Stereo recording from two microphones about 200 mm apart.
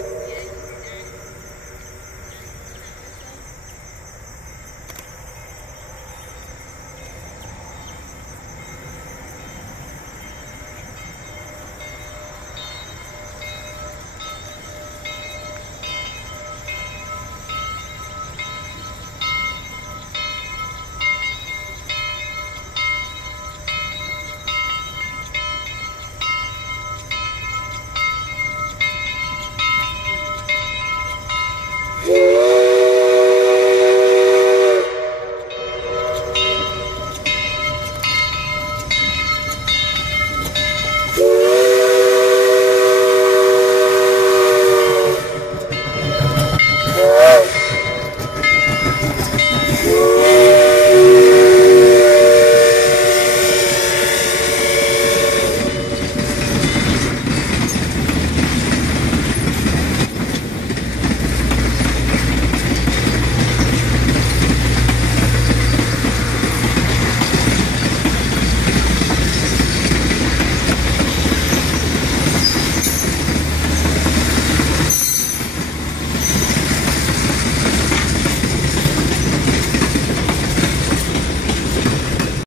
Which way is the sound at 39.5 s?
20° right (ahead or behind).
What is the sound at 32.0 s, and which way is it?
Steam whistle, 20° right (ahead or behind).